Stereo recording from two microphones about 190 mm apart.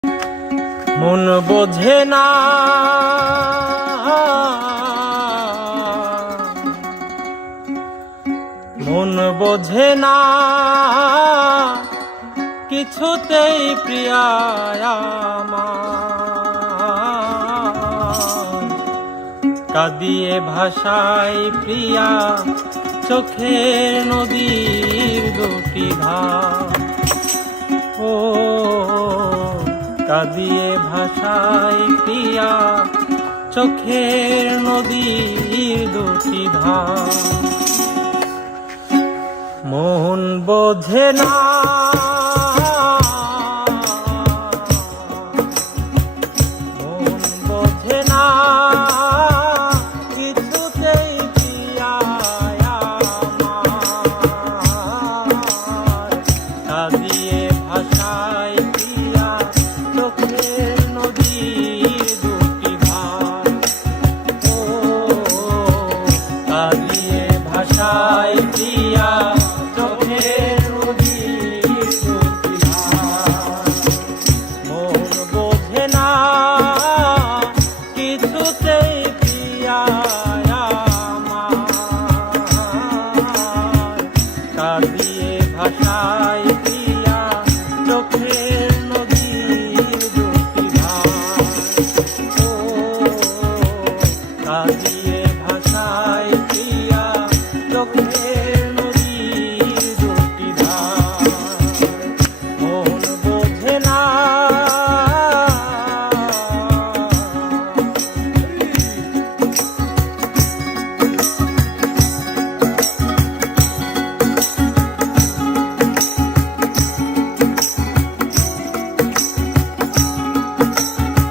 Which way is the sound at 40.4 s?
10° right (ahead or behind).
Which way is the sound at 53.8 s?
30° right (ahead or behind).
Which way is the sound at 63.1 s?
30° right (ahead or behind).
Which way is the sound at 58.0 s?
5° right (ahead or behind).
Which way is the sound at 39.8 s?
15° right (ahead or behind).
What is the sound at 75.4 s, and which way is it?
Music, 10° right (ahead or behind).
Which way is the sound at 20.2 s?
5° right (ahead or behind).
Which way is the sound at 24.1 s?
35° right (ahead or behind).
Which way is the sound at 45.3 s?
30° right (ahead or behind).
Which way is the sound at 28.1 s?
10° right (ahead or behind).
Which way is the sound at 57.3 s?
35° right (ahead or behind).